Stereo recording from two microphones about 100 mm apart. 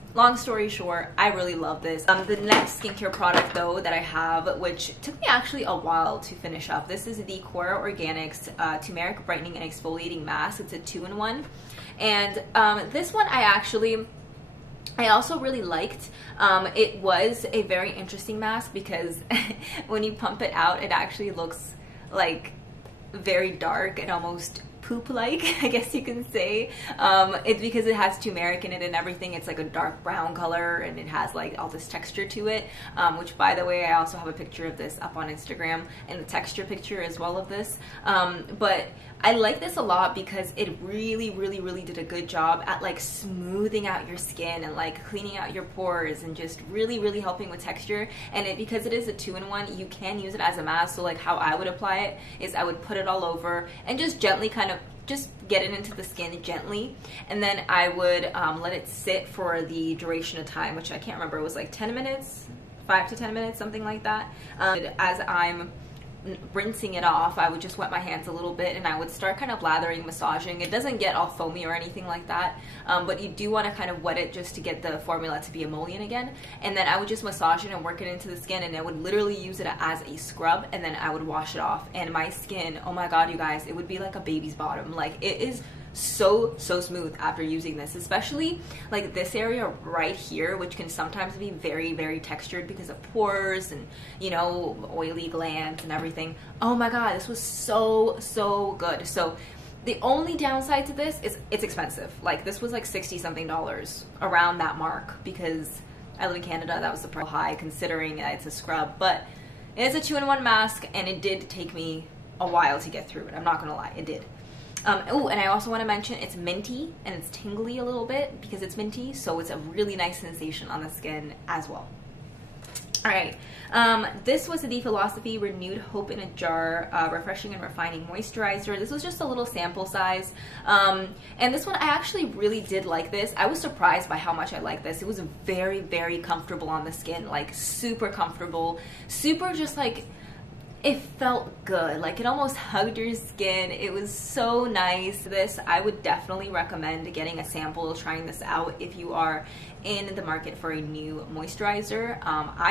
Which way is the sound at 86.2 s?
10° left (ahead or behind).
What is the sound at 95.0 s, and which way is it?
A woman's voice, 5° left (ahead or behind).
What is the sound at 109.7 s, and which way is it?
A woman's voice, 10° left (ahead or behind).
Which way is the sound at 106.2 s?
10° left (ahead or behind).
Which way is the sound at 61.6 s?
15° left (ahead or behind).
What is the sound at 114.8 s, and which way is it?
A woman's voice, 10° left (ahead or behind).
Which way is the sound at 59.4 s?
5° right (ahead or behind).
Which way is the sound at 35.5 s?
10° left (ahead or behind).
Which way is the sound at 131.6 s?
10° left (ahead or behind).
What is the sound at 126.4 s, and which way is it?
A woman's voice, 5° left (ahead or behind).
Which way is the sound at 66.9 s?
5° left (ahead or behind).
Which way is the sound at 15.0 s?
10° left (ahead or behind).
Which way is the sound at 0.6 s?
5° left (ahead or behind).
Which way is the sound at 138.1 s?
15° left (ahead or behind).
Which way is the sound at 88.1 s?
5° left (ahead or behind).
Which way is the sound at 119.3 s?
15° left (ahead or behind).